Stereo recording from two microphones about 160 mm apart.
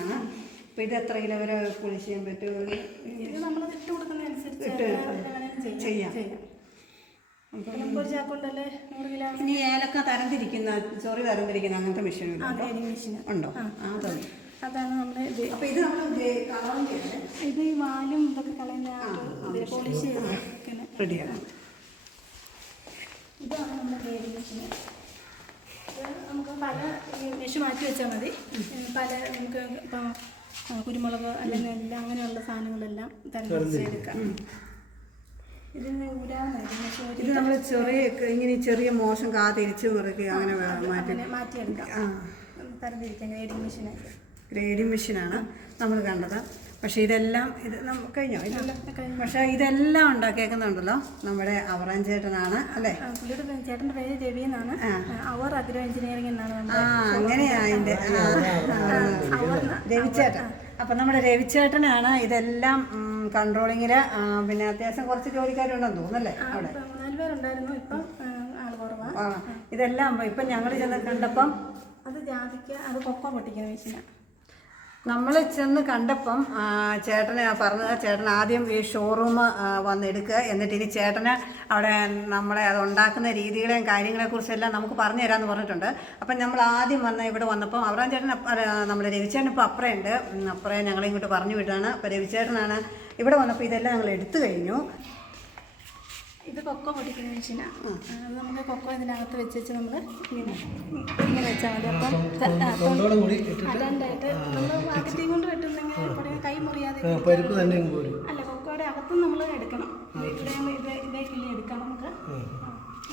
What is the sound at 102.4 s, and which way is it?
A woman's voice, 35° left (ahead or behind).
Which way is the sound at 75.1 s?
Centre (ahead or behind).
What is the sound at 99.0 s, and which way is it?
A woman's voice, 90° left.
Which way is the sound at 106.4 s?
85° left.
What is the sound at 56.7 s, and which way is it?
A woman's voice, 85° right.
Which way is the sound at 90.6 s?
10° right (ahead or behind).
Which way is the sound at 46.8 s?
90° right.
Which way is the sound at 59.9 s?
55° right (ahead or behind).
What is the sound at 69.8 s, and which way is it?
A woman's voice, 10° right (ahead or behind).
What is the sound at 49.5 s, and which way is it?
A woman's voice, 70° right (ahead or behind).